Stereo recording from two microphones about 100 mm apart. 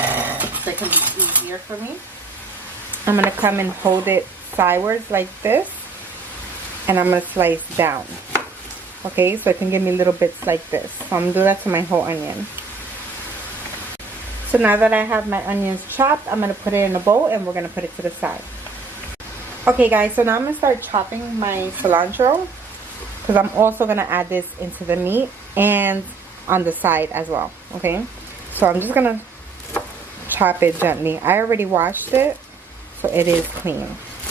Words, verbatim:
so it can be easier for me. I'm going to come and hold it sideways like this, and I'm going to slice down. Okay, so it can give me little bits like this. So I'm going to do that to my whole onion. So now that I have my onions chopped, I'm going to put it in a bowl and we're going to put it to the side. Okay guys, so now I'm going to start chopping my cilantro, because I'm also going to add this into the meat and on the side as well. Okay, so I'm just going to chop it gently. I already washed it, so it is clean.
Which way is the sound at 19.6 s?
20° right (ahead or behind).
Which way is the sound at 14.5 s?
15° right (ahead or behind).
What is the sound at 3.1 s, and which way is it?
Speech, 20° right (ahead or behind).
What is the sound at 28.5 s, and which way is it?
Speech, 20° right (ahead or behind).